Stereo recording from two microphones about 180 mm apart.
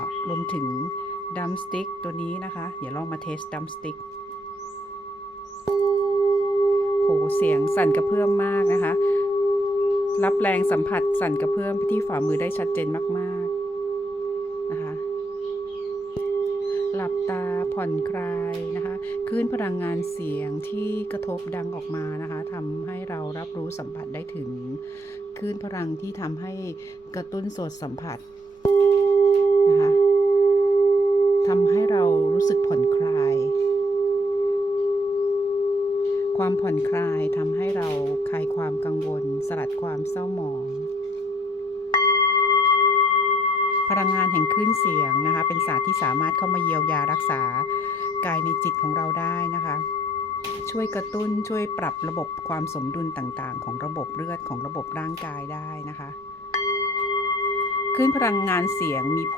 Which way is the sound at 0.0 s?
10° left (ahead or behind).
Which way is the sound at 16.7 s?
15° left (ahead or behind).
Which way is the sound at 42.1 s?
20° left (ahead or behind).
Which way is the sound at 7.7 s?
10° left (ahead or behind).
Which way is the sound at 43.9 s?
15° left (ahead or behind).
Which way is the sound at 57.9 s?
15° left (ahead or behind).